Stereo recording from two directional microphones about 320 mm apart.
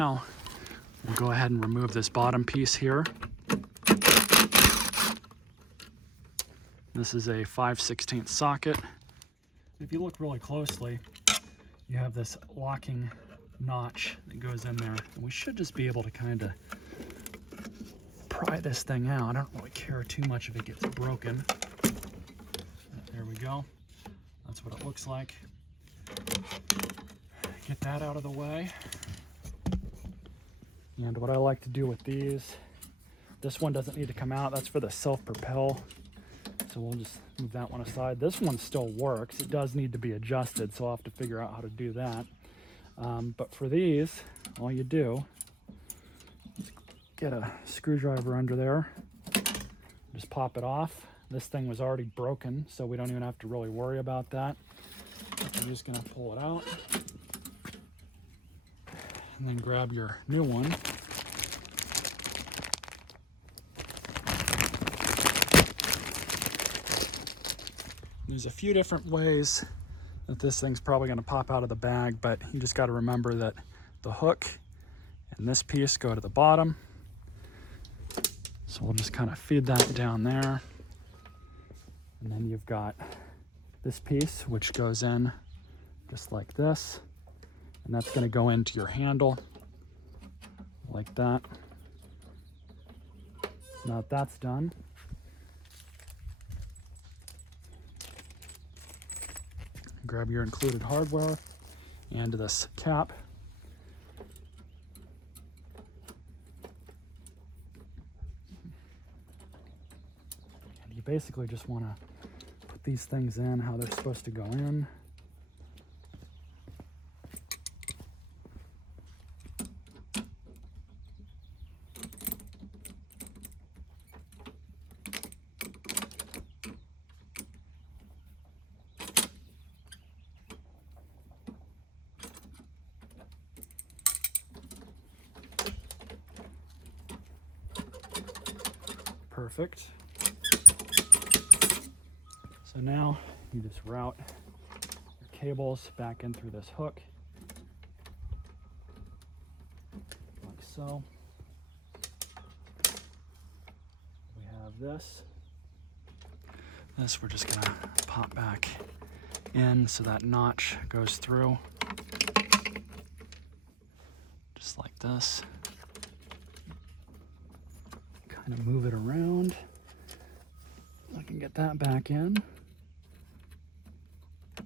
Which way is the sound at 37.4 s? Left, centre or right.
Centre.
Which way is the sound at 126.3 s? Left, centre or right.
Centre.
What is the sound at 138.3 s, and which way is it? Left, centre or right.
Sewing machine, centre.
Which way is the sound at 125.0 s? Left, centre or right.
Centre.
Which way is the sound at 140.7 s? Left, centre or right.
Centre.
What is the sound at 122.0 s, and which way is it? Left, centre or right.
Keys jangling, centre.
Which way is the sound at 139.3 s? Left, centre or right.
Centre.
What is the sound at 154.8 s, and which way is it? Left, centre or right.
Speech, centre.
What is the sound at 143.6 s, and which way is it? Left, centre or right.
Speech, centre.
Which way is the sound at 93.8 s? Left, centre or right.
Centre.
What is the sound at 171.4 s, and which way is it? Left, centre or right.
Speech, right.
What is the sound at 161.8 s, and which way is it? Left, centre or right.
Typing, centre.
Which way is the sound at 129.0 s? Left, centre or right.
Centre.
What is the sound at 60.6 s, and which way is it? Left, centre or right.
Crumpling, centre.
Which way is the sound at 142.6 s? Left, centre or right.
Right.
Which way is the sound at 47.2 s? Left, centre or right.
Centre.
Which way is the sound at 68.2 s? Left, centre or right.
Left.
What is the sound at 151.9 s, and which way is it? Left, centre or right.
Bird flight, centre.